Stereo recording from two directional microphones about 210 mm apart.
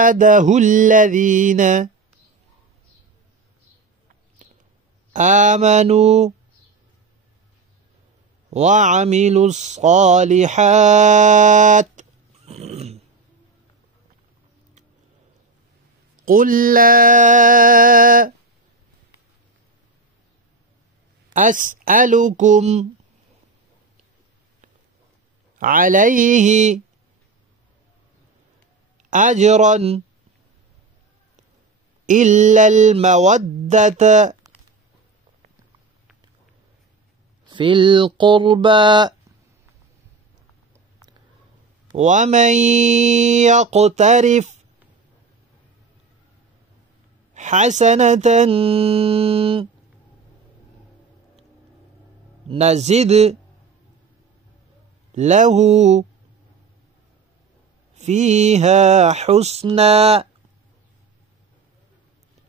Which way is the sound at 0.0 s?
40° right (ahead or behind).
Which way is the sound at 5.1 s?
35° right (ahead or behind).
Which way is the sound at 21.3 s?
35° right (ahead or behind).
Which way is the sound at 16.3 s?
40° right (ahead or behind).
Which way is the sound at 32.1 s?
35° right (ahead or behind).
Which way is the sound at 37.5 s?
25° right (ahead or behind).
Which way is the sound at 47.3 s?
35° right (ahead or behind).